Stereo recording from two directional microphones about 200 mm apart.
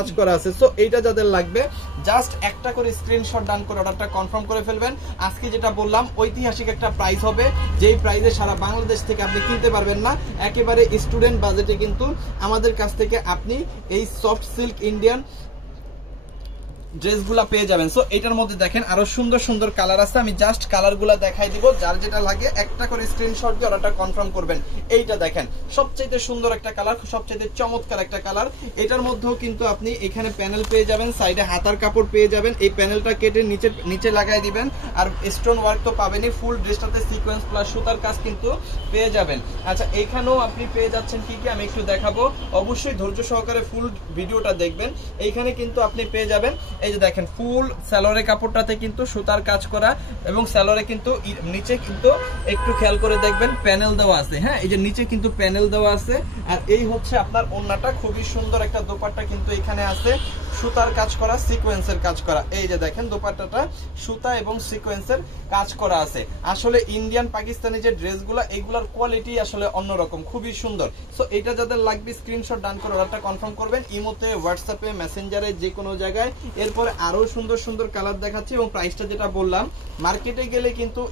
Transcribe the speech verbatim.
কাজ করা আছে। সো এইটা যাদের লাগবে জাস্ট একটা করে স্ক্রিনশট ডান করে অর্ডারটা কনফার্ম করে ফেলবেন। আজকে যেটা বললাম ঐতিহাসিক একটা প্রাইস হবে, যেই প্রাইসে সারা বাংলাদেশ থেকে আপনি কিনতে পারবেন না। একেবারে স্টুডেন্ট বাজেটে কিন্তু আমাদের কাছ থেকে আপনি এই সফট সিল্ক ইন্ডিয়ান ড্রেসগুলা পেয়ে যাবেন। সো এটার মধ্যে দেখেন আরো সুন্দর সুন্দর কালার আছে, আমি জাস্ট কালারগুলা দেখাই দিব। যার যেটা লাগে একটা করে স্ক্রিনশট দিয়ে অর্ডারটা কনফার্ম করবেন। এইটা দেখেন সবচেয়ে সুন্দর একটা কালার, সবচেয়ে চমৎকার একটা কালার। এটার মধ্যেও কিন্তু আপনি এখানে প্যানেল পেয়ে যাবেন, সাইডে হাতার কাপড় পেয়ে যাবেন। এই প্যানেলটা কেটে নিচে নিচে লাগাই দিবেন। আর স্টোন ওয়ার্ক তো পাবেনই, ফুল ড্রেসটাতে সিকোয়েন্স প্লাস সুতার কাজ কিন্তু পেয়ে যাবেন। আচ্ছা এইখানেও আপনি পেয়ে যাচ্ছেন কি কি আমি একটু দেখাবো, অবশ্যই ধৈর্য সহকারে ফুল ভিডিওটা দেখবেন। এইখানে কিন্তু আপনি পেয়ে যাবেন এই যে দেখেন ফুল সালোয়ারের কাপড়টাতে কিন্তু সুতার কাজ করা, এবং সালোয়ারে কিন্তু নিচে কিন্তু একটু খেয়াল করে দেখবেন প্যানেল দেওয়া আছে। হ্যাঁ এই যে নিচে কিন্তু প্যানেল দেওয়া আছে। আর এই হচ্ছে আপনার ওড়নাটা, খুবই সুন্দর একটা দোপাট্টা কিন্তু এখানে আছে, সুতার কাজ করা, সিকোয়েন্সের কাজ করা। এই যে দেখেন দোপাট্টাটা সুতা এবং সিকোয়েন্সের কাজ করা আছে। আসলে ইন্ডিয়ান পাকিস্তানি যে ড্রেসগুলো এগুলোর কোয়ালিটি আসলে অন্যরকম, খুবই সুন্দর। সো এটা যাদের লাগবে স্ক্রিনশট ডান করে অর্ডারটা কনফার্ম করবেন ইমোতে, হোয়াটসঅ্যাপে, মেসেঞ্জারে, যে কোনো জায়গায়। এরপরে আরো সুন্দর সুন্দর কালার দেখাচ্ছি এবং প্রাইসটা যেটা বললাম, মার্কেটে গেলে কিন্তু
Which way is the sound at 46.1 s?
40° left (ahead or behind).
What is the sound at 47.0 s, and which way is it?
Speech, 60° left (ahead or behind).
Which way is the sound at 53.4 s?
60° left (ahead or behind).